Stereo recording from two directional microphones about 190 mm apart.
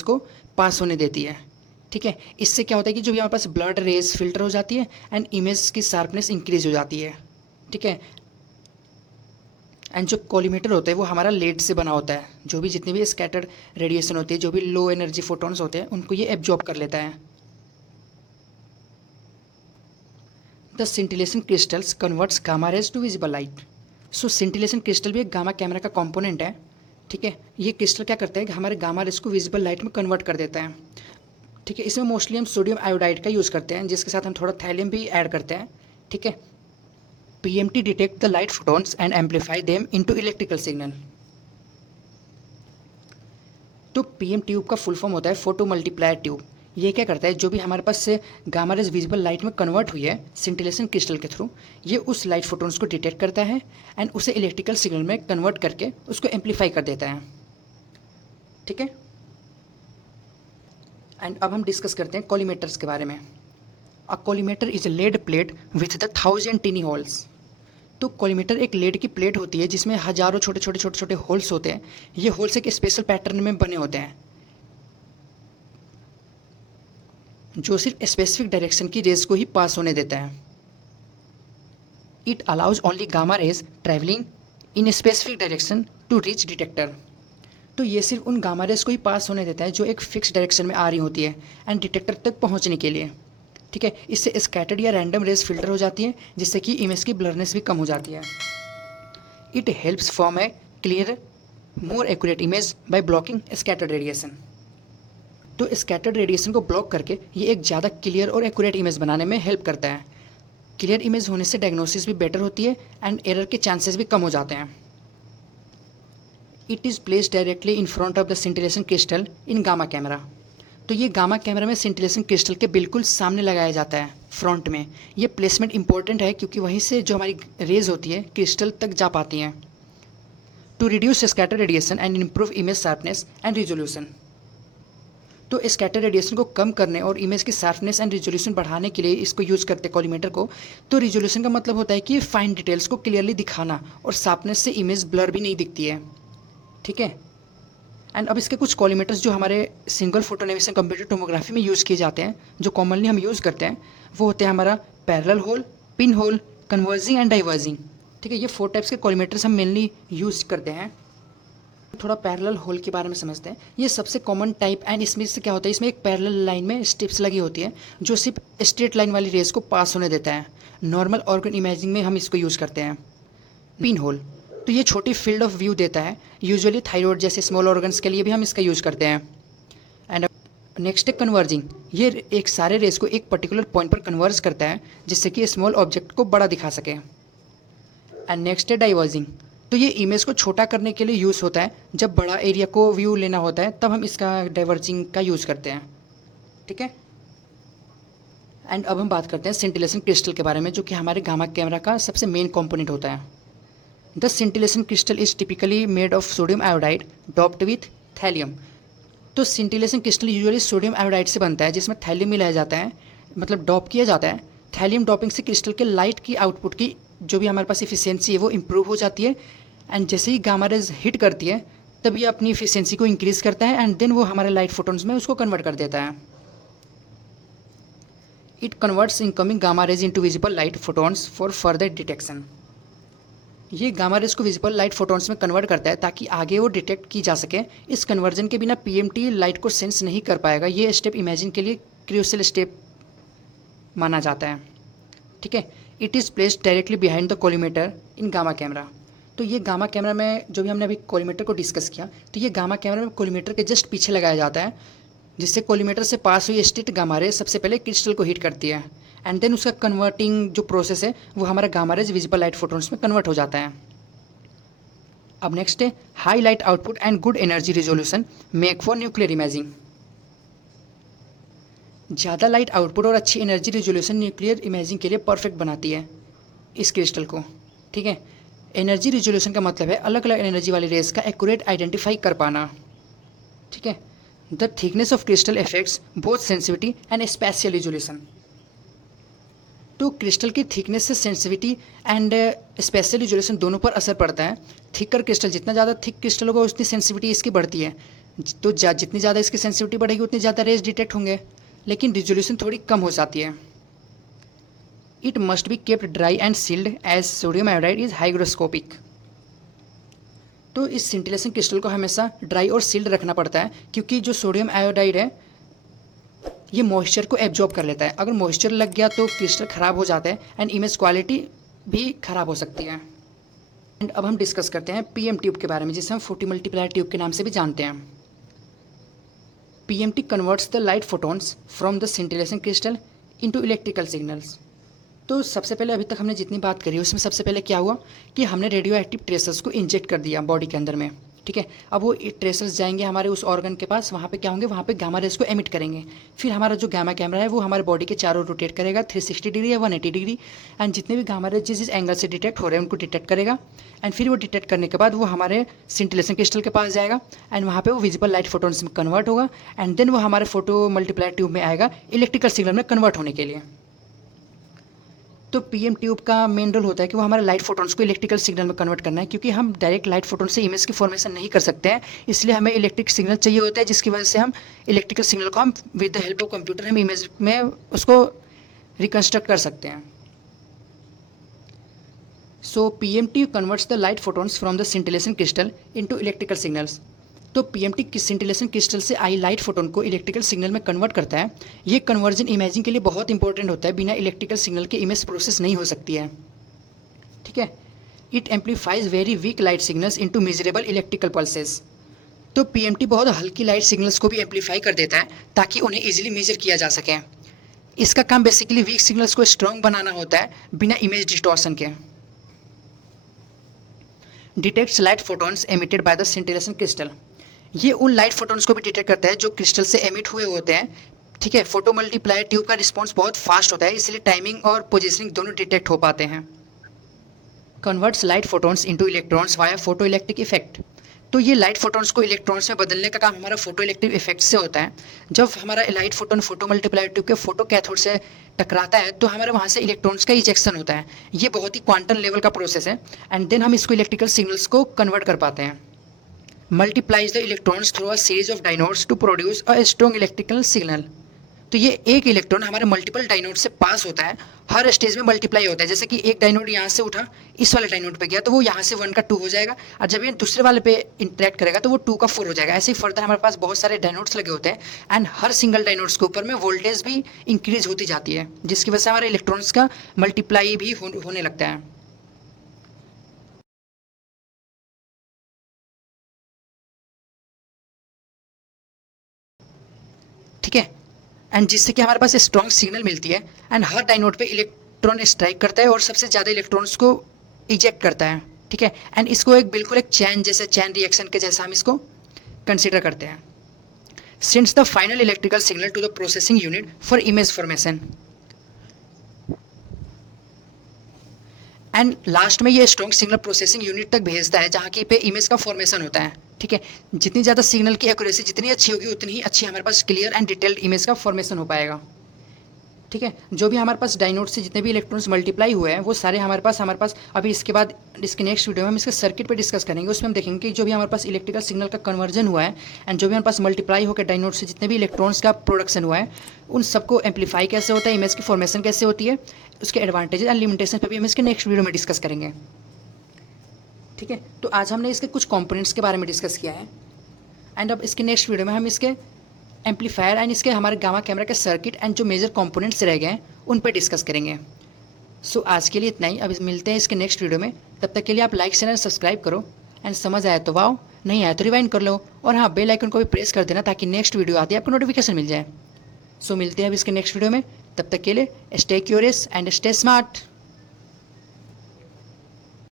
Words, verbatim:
को पास होने देती है, ठीक है। इससे क्या होता है कि जो भी हमारे पास ब्लड रेज फिल्टर हो जाती है एंड इमेज की शार्पनेस इंक्रीज हो जाती है, ठीक है। एंड जो कॉलीमेटर होता है वो हमारा लेड से बना होता है, जो भी जितनी भी स्कैटर्ड रेडिएशन होती है, जो भी लो एनर्जी फोटॉन्स होते हैं उनको ये एब्जॉर्ब कर लेता है। The scintillation crystals converts gamma rays to visible light. So scintillation crystal भी एक गामा कैमरा का कंपोनेंट है, ठीक है। ये क्रिस्टल क्या करता है कि हमारे गामा रेज को विजिबल लाइट में कन्वर्ट कर देता है, ठीक है। इसमें मोस्टली हम सोडियम आयोडाइड का यूज़ करते हैं, जिसके साथ हम थोड़ा थैलियम भी ऐड करते हैं, ठीक है। P M T detect the light photons and amplify them into electrical signal। तो P M ट्यूब का फुल फॉर्म होता है फोटो मल्टीप्लायर ट्यूब। ये क्या करता है, जो भी हमारे पास से गामा रेज विजिबल लाइट में कन्वर्ट हुई है सिंटिलेशन क्रिस्टल के थ्रू, ये उस लाइट फोटोन्स को डिटेक्ट करता है एंड उसे इलेक्ट्रिकल सिग्नल में कन्वर्ट करके उसको एम्पलीफाई कर देता है, ठीक है। एंड अब हम डिस्कस करते हैं कॉलीमेटर्स के बारे में। अ collimator is a lead plate with the thousand टिनी holes. तो कॉलीमेटर एक लेड की प्लेट होती है जिसमें हजारों छोटे छोटे छोटे छोटे होल्स होते हैं। ये होल्स एक स्पेशल पैटर्न में बने होते हैं जो सिर्फ स्पेसिफिक डायरेक्शन की रेज को ही पास होने देता है। It allows only gamma rays travelling in specific direction to reach detector. तो ये सिर्फ उन गामा रेज को ही पास होने देता है जो एक फिक्स डायरेक्शन में आ रही होती है एंड डिटेक्टर तक पहुंचने के लिए, ठीक है। इससे स्कैटर्ड या रैंडम रेज फिल्टर हो जाती है, जिससे कि इमेज की ब्लरनेस भी कम हो जाती है। It helps form A clear more accurate image by blocking scattered radiation. तो स्कैटर्ड रेडिएशन को ब्लॉक करके ये एक ज़्यादा क्लियर और एक्यूरेट इमेज बनाने में हेल्प करता है। क्लियर इमेज होने से डायग्नोसिस भी बेटर होती है एंड एरर के चांसेस भी कम हो जाते हैं। It is placed directly in front of the scintillation crystal in gamma camera. तो ये गामा कैमरा में सिंटिलेशन क्रिस्टल के बिल्कुल सामने लगाया जाता है, फ्रंट में। ये प्लेसमेंट इंपॉर्टेंट है क्योंकि वहीं से जो हमारी रेज होती है क्रिस्टल तक जा पाती हैं। To reduce scatter radiation and improve image sharpness and resolution. तो स्कैटर रेडिएशन को कम करने और इमेज की शार्पनेस एंड रिजोल्यूशन बढ़ाने के लिए इसको यूज़ करते हैं कॉलीमेटर को। तो रिजोल्यूशन का मतलब होता है कि फाइन डिटेल्स को क्लियरली दिखाना, और शार्पनेस से इमेज ब्लर भी नहीं दिखती है, ठीक है। एंड अब इसके कुछ कॉलीमेटर्स जो हमारे single photon emission computer tomography में यूज़ किए जाते हैं, जो कॉमनली हम यूज़ करते हैं, वो होते हैं हमारा parallel whole, pin hole, converging and diverging, ठीक है। ये फोर टाइप्स के कॉलीमेटर्स हम मेनली यूज़ करते हैं। थोड़ा पैरेलल होल के बारे में समझते हैं। ये सबसे कॉमन टाइप एंड इसमें से क्या होता है, इसमें एक पैरेलल लाइन में स्ट्रिप्स लगी होती है जो सिर्फ स्ट्रेट लाइन वाली रेज को पास होने देता है। नॉर्मल ऑर्गन इमेजिंग में हम इसको यूज़ करते हैं। पिन होल, तो ये छोटी फील्ड ऑफ व्यू देता है, यूजुअली थायराइड जैसे स्मॉल ऑर्गन्स के लिए भी हम इसका यूज़ करते हैं। एंड नेक्स्ट है कन्वर्जिंग। ये एक सारे रेज को एक पर्टिकुलर पॉइंट पर कन्वर्ज करता है जिससे कि स्मॉल ऑब्जेक्ट को बड़ा दिखा सके। एंड नेक्स्ट है डाइवर्जिंग। तो ये इमेज को छोटा करने के लिए यूज़ होता है। जब बड़ा एरिया को व्यू लेना होता है तब हम इसका डाइवर्जिंग का यूज़ करते हैं, ठीक है। एंड अब हम बात करते हैं सिंटिलेशन क्रिस्टल के बारे में, जो कि हमारे गामा कैमरा का सबसे मेन कंपोनेंट होता है। The scintillation crystal is typically made of sodium iodide doped with thallium. तो scintillation crystal usually sodium iodide से बनता है, जिसमें थैलियम मिलाया जाता है, मतलब डॉप किया जाता है। थैलियम डॉपिंग से क्रिस्टल के लाइट की आउटपुट की जो भी हमारे पास इफिशियंसी है वो इम्प्रूव हो जाती है। एंड जैसे ही गामा रेज हिट करती है तब ये अपनी इफिशियंसी को इंक्रीज़ करता है एंड देन वो हमारे लाइट फोटोन्स में उसको कन्वर्ट कर देता है। It converts incoming gamma rays into visible light photons for further detection. ये गामा रेज को विजिबल लाइट फोटोन्स में कन्वर्ट करता है ताकि आगे वो डिटेक्ट की जा सके। इस कन्वर्जन के बिना पीएमटी लाइट को सेंस नहीं कर पाएगा। ये स्टेप इमेजिन के लिए क्रूशियल स्टेप माना जाता है, ठीक है। It is placed directly behind the collimator in gamma camera. तो ये गामा कैमरा में जो भी हमने अभी कॉलीमेटर को डिस्कस किया, तो ये गामा कैमरा में कॉलीमेटर के जस्ट पीछे लगाया जाता है, जिससे कॉलीमेटर से पास हुई स्ट्रेट गामा रे सबसे पहले क्रिस्टल को हिट करती है एंड देन उसका कन्वर्टिंग जो प्रोसेस है वो हमारा gamma rays visible light photons में कन्वर्ट हो जाता है। अब नेक्स्ट है high light output and good energy resolution make for nuclear imaging. ज़्यादा लाइट आउटपुट और अच्छी एनर्जी रिजोल्यूशन न्यूक्लियर इमेजिंग के लिए परफेक्ट बनाती है इस क्रिस्टल को, ठीक है। एनर्जी रिजोल्यूशन का मतलब है अलग अलग एनर्जी वाली रेज का एक्यूरेट आइडेंटिफाई कर पाना, ठीक है। The thickness of crystal effects both sensitivity and special resolution. तो क्रिस्टल की थिकनेस से सेंसिटिविटी एंड स्पेशल इजोलेशन दोनों पर असर पड़ता है। थिकर क्रिस्टल, जितना ज़्यादा थिक क्रिस्टल होगा उतनी सेंसिटिविटी इसकी बढ़ती है, तो जा, जितनी ज़्यादा इसकी सेंसिटिविटी बढ़ेगी उतनी ज़्यादा रेज डिटेक्ट होंगे, लेकिन रिजोल्यूशन थोड़ी कम हो जाती है। It must be kept dry and sealed as sodium iodide is hygroscopic. तो इस सिंटिलेशन क्रिस्टल को हमेशा ड्राई और सील्ड रखना पड़ता है, क्योंकि जो सोडियम आयोडाइड है ये मॉइस्चर को एब्जॉर्ब कर लेता है। अगर मॉइस्चर लग गया तो क्रिस्टल ख़राब हो जाता है एंड इमेज क्वालिटी भी ख़राब हो सकती है। एंड अब हम डिस्कस करते हैं पीएम ट्यूब के बारे में, जिसे हम फोर्टी मल्टीप्लायर ट्यूब के नाम से भी जानते हैं। PMT converts the light photons from the scintillation crystal into electrical signals. तो सबसे पहले अभी तक हमने जितनी बात करी उसमें सबसे पहले क्या हुआ कि हमने रेडियो एक्टिव ट्रेसर्स को इंजेक्ट कर दिया बॉडी के अंदर में, ठीक है। अब वो ट्रेसर्स जाएंगे हमारे उस ऑर्गन के पास, वहाँ पे क्या होंगे, वहाँ पे गामा रेज को एमिट करेंगे। फिर हमारा जो गामा कैमरा है वो हमारे बॉडी के चारों रोटेट करेगा थ्री सिक्सटी डिग्री या वन एटी डिग्री, एंड जितने भी गामा रेज जिस इस एंगल से डिटेक्ट हो रहे हैं उनको डिटेक्ट करेगा। एंड फिर वो डिटेक्ट करने के बाद वो हमारे सिंटिलेशन क्रिस्टल के पास जाएगा एंड वहाँ पे वो विजिबल लाइट फोटोन्स में कन्वर्ट होगा, एंड देन वो हमारे फोटो मल्टीप्लायर ट्यूब में आएगा इलेक्ट्रिकल सिग्नल में कन्वर्ट होने के लिए। तो पीएम ट्यूब का मेन रोल होता है कि वो हमारे लाइट फोटोन्स को इलेक्ट्रिकल सिग्नल में कन्वर्ट करना है, क्योंकि हम डायरेक्ट लाइट फोटोन से इमेज की फॉर्मेशन नहीं कर सकते हैं, इसलिए हमें इलेक्ट्रिक सिग्नल चाहिए होता है, जिसकी वजह से हम इलेक्ट्रिकल सिग्नल को हम with the help of computer हम इमेज में उसको रिकन्स्ट्रक्ट कर सकते हैं। सो PMT converts the light photons from the scintillation crystal into electrical signals. तो पीएमटी सिंटिलेशन क्रिस्टल से आई लाइट फोटोन को इलेक्ट्रिकल सिग्नल में कन्वर्ट करता है। ये कन्वर्जन इमेजिंग के लिए बहुत इंपॉर्टेंट होता है, बिना इलेक्ट्रिकल सिग्नल के इमेज प्रोसेस नहीं हो सकती है, ठीक है। It amplifies very weak light signals into measurable electrical pulses. तो पीएमटी बहुत हल्की लाइट सिग्नल्स को भी एम्पलीफाई कर देता है ताकि उन्हें ईजिली मेजर किया जा सके। इसका काम बेसिकली वीक सिग्नल्स को स्ट्रॉन्ग बनाना होता है बिना इमेज डिस्टॉर्शन के। Detects light photons emitted by the scintillation crystal. ये उन लाइट फोटोन्स को भी डिटेक्ट करता है जो क्रिस्टल से एमिट हुए होते हैं, ठीक है। फोटो मल्टीप्लायर ट्यूब का रिस्पॉन्स बहुत फास्ट होता है, इसलिए टाइमिंग और पोजीशनिंग दोनों डिटेक्ट हो पाते हैं। Converts light photons into electrons via photo electric effect. तो ये लाइट फोटोन्स को इलेक्ट्रॉन्स में बदलने का काम हमारा फोटो इलेक्ट्रिक इफेक्ट से होता है। जब हमारा light photon photo multiplier tube के फोटो कैथोड से टकराता है तो हमारे वहाँ से इलेक्ट्रॉन्स का इजेक्शन होता है। ये बहुत ही क्वांटम लेवल का प्रोसेस है, एंड देन हम इसको इलेक्ट्रिकल सिग्नल्स को कन्वर्ट कर पाते हैं। Multiplies the electrons through a series of डायनोड्स to produce a strong electrical signal. तो ये एक इलेक्ट्रॉन हमारे मल्टीपल डायनोड से पास होता है, हर स्टेज में मल्टीप्लाई होता है। जैसे कि एक डायनोड यहाँ से उठा, इस वाले डायनोड पे गया तो वो यहाँ से वन का टू हो जाएगा, और जब ये दूसरे वाले पे इंटरेक्ट करेगा तो वो टू का फोर हो जाएगा। ऐसे ही फर्दर हमारे पास बहुत सारे डायनोड्स लगे होते हैं, एंड हर सिंगल डायनोड्स के ऊपर में वोल्टेज भी इंक्रीज होती जाती है, जिसकी वजह से हमारे इलेक्ट्रॉन्स का मल्टीप्लाई भी हो, होने लगता है। ठीक है, एंड जिससे कि हमारे पास स्ट्रॉन्ग सिग्नल मिलती है, एंड हर डायनोड पे इलेक्ट्रॉन स्ट्राइक करता है और सबसे ज़्यादा इलेक्ट्रॉन्स को इजेक्ट करता है, ठीक है। एंड इसको एक बिल्कुल एक चैन जैसे चैन रिएक्शन के जैसा हम इसको कंसीडर करते हैं। Sends the final electrical signal to the processing unit for image formation. And last में ये स्ट्रॉन्ग सिग्नल प्रोसेसिंग यूनिट तक भेजता है जहाँ की पे इमेज का फॉर्मेशन होता है, ठीक है। जितनी ज़्यादा सिग्नल की एक्यूरेसी जितनी अच्छी होगी उतनी ही अच्छी हमारे पास क्लियर एंड डिटेल्ड इमेज का फॉर्मेशन हो पाएगा, ठीक है। जो भी हमारे पास डायनोड से जितने भी इलेक्ट्रॉन्स मल्टीप्लाई हुए हैं वो सारे हमारे पास हमारे पास अभी इसके बाद इसके नेक्स्ट वीडियो में हम इसके सर्किट पे डिस्कस करेंगे। उसमें हम देखेंगे कि जो भी हमारे पास इलेक्ट्रिकल सिग्नल का कन्वर्जन हुआ है एंड जो भी हमारे पास मल्टीप्लाई होकर डायनोड से जितने भी इलेक्ट्रॉन्स का प्रोडक्शन हुआ है उन सबको एम्पलीफाई कैसे होता है, इमेज की फॉर्मेशन कैसे होती है, उसके एडवांटेजेस एंड लिमिटेशन पर भी हम इसके नेक्स्ट वीडियो में डिस्कस करेंगे, ठीक है। तो आज हमने इसके कुछ कॉम्पोनेंट्स के बारे में डिस्कस किया है, एंड अब इसके नेक्स्ट वीडियो में हम इसके एम्पलीफायर एंड इसके हमारे गामा कैमरा के सर्किट एंड जो मेजर कंपोनेंट्स रह गए हैं उन पर डिस्कस करेंगे। सो so, आज के लिए इतना ही। अब मिलते हैं इसके नेक्स्ट वीडियो में, तब तक के लिए आप लाइक चैनल सब्सक्राइब करो, एंड समझ आया तो वाओ, नहीं आया तो रिवाइंड कर लो, और हाँ बेल आइकन को भी प्रेस कर देना ताकि नेक्स्ट वीडियो आती है आपको नोटिफिकेशन मिल जाए। सो so, मिलते हैं अब इसके नेक्स्ट वीडियो में, तब तक के लिए stay curious and stay smart.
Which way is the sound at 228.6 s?
20° right (ahead or behind).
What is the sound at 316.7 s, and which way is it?
A woman's voice, 25° right (ahead or behind).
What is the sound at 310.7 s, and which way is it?
A woman's voice, 20° right (ahead or behind).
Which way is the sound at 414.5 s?
40° right (ahead or behind).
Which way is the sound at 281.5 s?
30° right (ahead or behind).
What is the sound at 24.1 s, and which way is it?
A woman's voice, 30° right (ahead or behind).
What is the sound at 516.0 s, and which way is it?
Speech, 25° right (ahead or behind).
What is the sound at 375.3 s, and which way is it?
Speech, 50° right (ahead or behind).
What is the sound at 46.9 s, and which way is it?
A woman's voice, 30° right (ahead or behind).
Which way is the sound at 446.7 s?
50° right (ahead or behind).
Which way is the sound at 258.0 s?
30° right (ahead or behind).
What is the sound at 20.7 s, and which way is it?
A woman's voice, 20° right (ahead or behind).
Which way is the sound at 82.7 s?
45° right (ahead or behind).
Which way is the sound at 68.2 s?
30° right (ahead or behind).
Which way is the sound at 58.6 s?
10° right (ahead or behind).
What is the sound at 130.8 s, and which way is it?
A woman's voice, 35° right (ahead or behind).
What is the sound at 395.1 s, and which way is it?
A woman's voice, 40° right (ahead or behind).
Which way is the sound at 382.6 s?
20° right (ahead or behind).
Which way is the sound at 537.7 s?
20° right (ahead or behind).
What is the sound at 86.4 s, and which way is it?
A man's voice, 35° right (ahead or behind).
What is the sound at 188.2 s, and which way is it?
Speech, 20° right (ahead or behind).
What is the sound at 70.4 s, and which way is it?
A man's voice, 35° right (ahead or behind).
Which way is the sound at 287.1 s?
15° right (ahead or behind).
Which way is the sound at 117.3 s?
25° right (ahead or behind).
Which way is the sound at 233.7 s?
25° right (ahead or behind).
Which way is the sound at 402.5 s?
35° right (ahead or behind).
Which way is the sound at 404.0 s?
50° right (ahead or behind).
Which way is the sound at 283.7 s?
25° right (ahead or behind).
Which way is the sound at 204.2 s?
25° right (ahead or behind).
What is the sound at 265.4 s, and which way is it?
Speech, 30° right (ahead or behind).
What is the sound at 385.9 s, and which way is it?
A woman's voice, 15° right (ahead or behind).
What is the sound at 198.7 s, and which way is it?
Speech, 20° right (ahead or behind).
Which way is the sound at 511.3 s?
20° right (ahead or behind).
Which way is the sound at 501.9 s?
55° right (ahead or behind).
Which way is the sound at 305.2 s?
25° right (ahead or behind).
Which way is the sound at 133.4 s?
10° right (ahead or behind).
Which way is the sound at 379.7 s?
20° right (ahead or behind).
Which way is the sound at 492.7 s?
50° right (ahead or behind).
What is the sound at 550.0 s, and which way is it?
A woman's voice, 25° right (ahead or behind).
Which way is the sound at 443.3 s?
35° right (ahead or behind).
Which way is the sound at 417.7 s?
50° right (ahead or behind).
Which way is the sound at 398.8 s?
30° right (ahead or behind).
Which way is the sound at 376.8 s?
50° right (ahead or behind).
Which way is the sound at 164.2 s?
20° right (ahead or behind).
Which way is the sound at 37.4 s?
25° right (ahead or behind).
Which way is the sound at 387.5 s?
20° right (ahead or behind).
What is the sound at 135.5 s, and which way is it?
A woman's voice, 15° right (ahead or behind).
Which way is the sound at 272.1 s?
25° right (ahead or behind).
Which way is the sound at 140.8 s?
35° right (ahead or behind).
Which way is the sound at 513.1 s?
15° right (ahead or behind).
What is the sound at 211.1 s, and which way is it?
Speech, 25° right (ahead or behind).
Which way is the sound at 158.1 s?
20° right (ahead or behind).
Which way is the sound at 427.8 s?
20° right (ahead or behind).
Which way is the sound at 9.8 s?
30° right (ahead or behind).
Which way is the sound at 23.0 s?
15° right (ahead or behind).